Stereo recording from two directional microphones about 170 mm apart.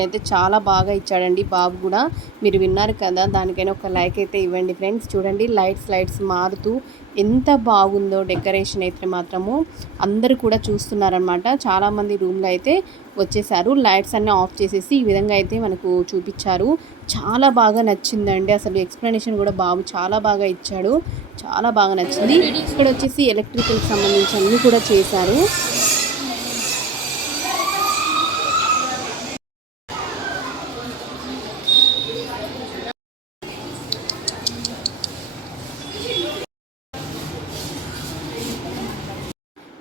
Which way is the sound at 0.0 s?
25° right (ahead or behind).